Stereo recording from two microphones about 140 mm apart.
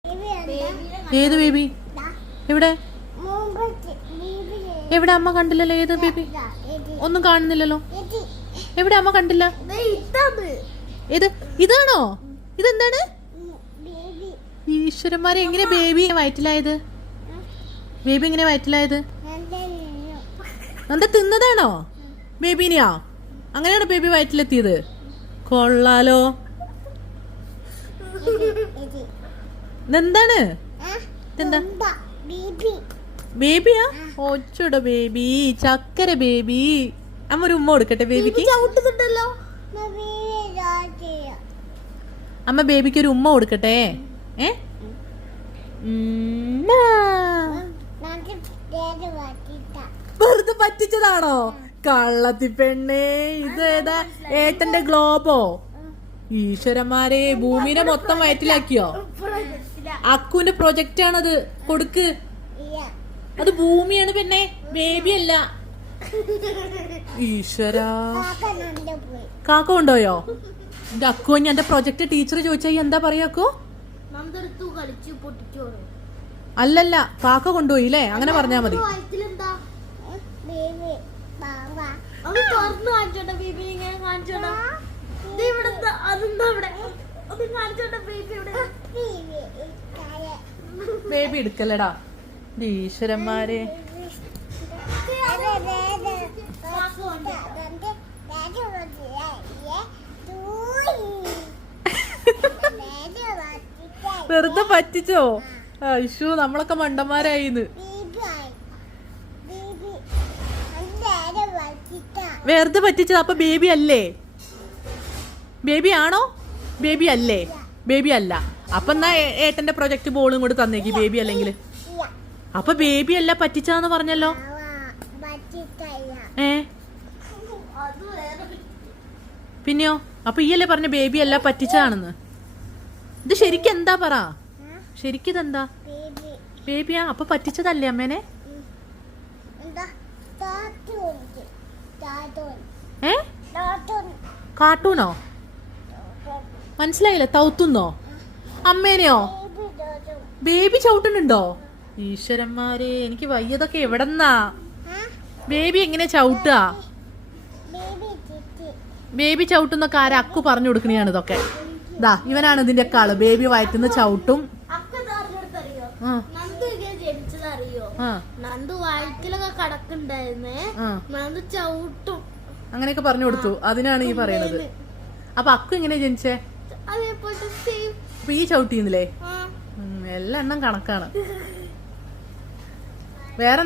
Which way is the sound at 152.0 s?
35° left (ahead or behind).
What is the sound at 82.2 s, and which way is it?
Speech, 30° left (ahead or behind).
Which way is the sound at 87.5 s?
15° left (ahead or behind).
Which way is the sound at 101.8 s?
5° left (ahead or behind).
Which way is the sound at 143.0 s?
10° left (ahead or behind).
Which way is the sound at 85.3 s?
25° left (ahead or behind).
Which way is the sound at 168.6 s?
30° right (ahead or behind).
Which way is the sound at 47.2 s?
30° left (ahead or behind).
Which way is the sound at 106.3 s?
Centre (ahead or behind).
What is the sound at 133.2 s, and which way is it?
A woman's voice, centre (ahead or behind).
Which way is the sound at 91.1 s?
20° left (ahead or behind).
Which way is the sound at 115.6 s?
5° right (ahead or behind).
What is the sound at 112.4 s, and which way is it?
Speech, centre (ahead or behind).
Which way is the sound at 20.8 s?
35° left (ahead or behind).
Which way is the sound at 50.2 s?
25° left (ahead or behind).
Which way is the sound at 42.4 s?
30° left (ahead or behind).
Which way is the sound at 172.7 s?
20° left (ahead or behind).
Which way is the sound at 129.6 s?
5° left (ahead or behind).